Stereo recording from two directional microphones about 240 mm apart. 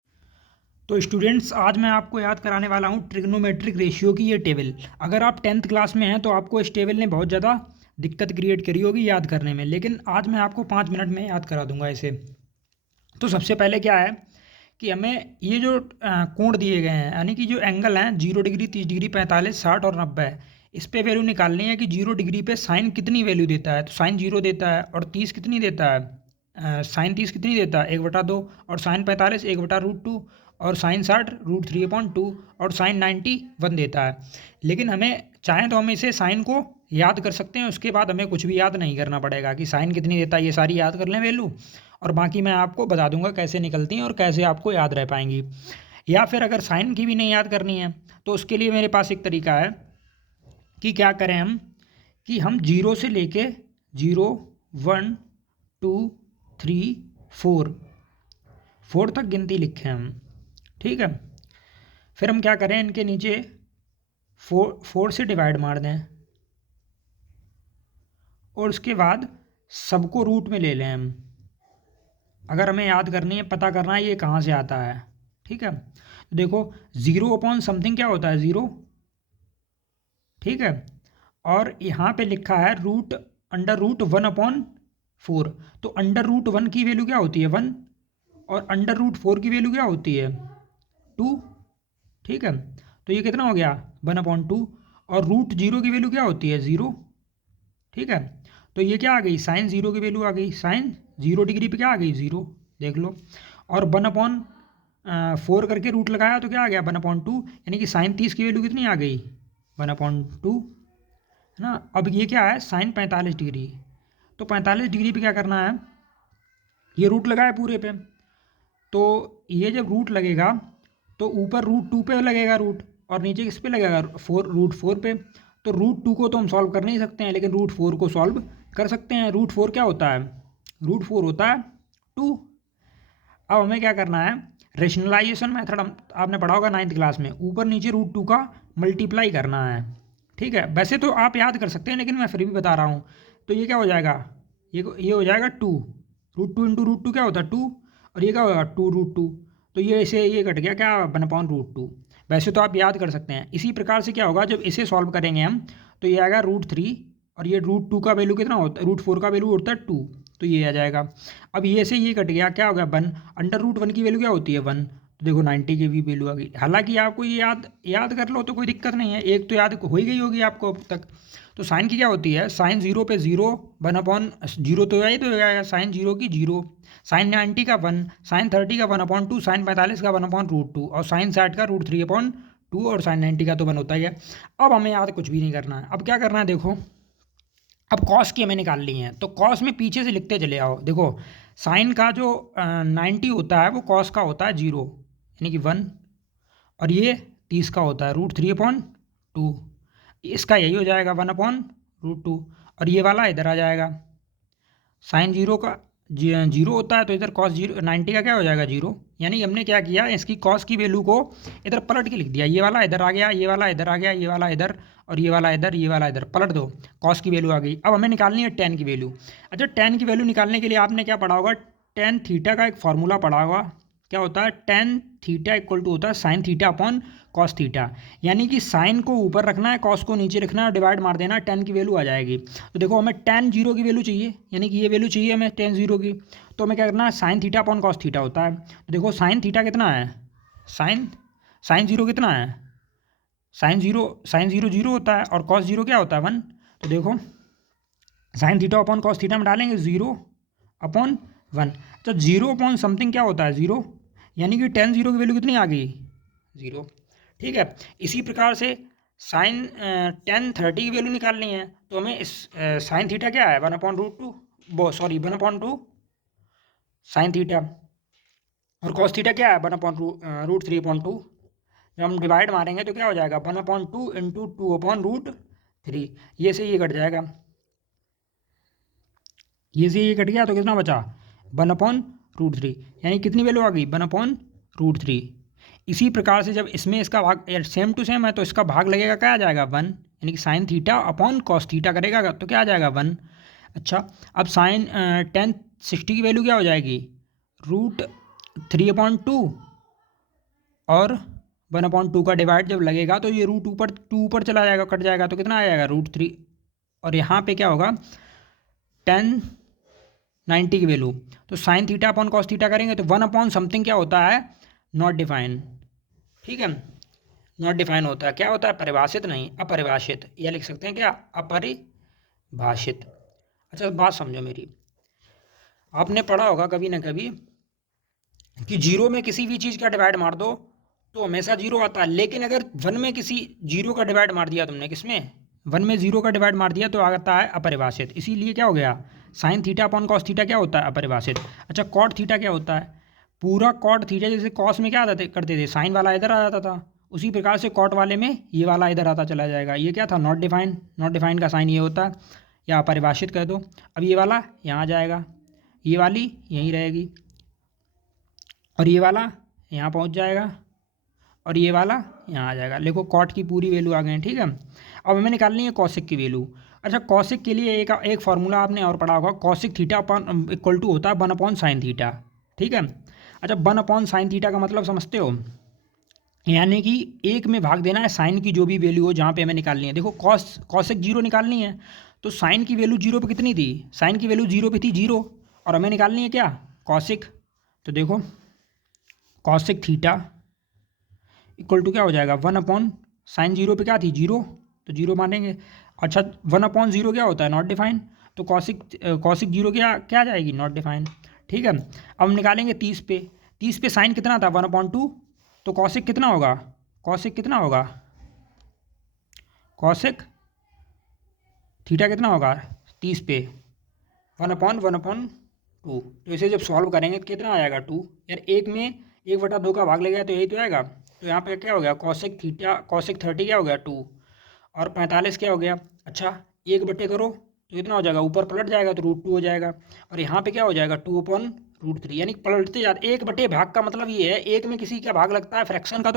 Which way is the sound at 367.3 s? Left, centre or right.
Right.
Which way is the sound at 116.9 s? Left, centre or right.
Right.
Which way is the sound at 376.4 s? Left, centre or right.
Right.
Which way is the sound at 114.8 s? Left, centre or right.
Right.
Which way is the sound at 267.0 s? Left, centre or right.
Right.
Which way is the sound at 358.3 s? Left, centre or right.
Right.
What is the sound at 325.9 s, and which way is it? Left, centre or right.
A man's voice, right.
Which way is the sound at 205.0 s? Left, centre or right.
Right.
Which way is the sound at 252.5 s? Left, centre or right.
Right.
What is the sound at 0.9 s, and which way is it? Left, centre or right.
Speech, right.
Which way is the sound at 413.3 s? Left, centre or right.
Right.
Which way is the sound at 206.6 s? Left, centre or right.
Right.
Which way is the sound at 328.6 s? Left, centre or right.
Right.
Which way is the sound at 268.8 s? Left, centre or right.
Right.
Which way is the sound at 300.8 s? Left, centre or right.
Right.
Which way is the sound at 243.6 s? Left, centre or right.
Right.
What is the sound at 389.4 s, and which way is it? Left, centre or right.
Speech, right.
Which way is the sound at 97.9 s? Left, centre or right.
Right.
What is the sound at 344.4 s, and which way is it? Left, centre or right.
Speech, right.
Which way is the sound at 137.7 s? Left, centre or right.
Right.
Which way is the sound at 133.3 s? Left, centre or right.
Right.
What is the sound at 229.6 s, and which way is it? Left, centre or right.
Speech, right.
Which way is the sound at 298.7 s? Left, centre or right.
Right.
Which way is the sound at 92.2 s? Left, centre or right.
Right.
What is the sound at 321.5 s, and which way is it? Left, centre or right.
A man's voice, right.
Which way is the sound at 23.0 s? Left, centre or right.
Right.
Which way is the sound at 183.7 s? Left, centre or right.
Right.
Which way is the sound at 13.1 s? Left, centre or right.
Right.